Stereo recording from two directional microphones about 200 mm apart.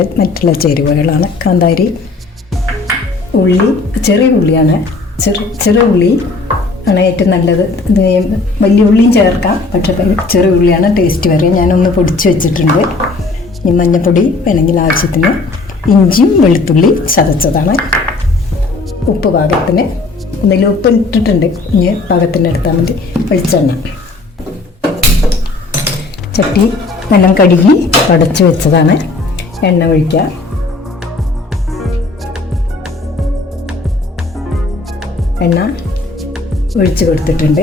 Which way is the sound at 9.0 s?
50° left (ahead or behind).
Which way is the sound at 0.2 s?
50° left (ahead or behind).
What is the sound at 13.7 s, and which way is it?
Speech, 40° left (ahead or behind).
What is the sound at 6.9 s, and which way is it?
A woman's voice, 60° left (ahead or behind).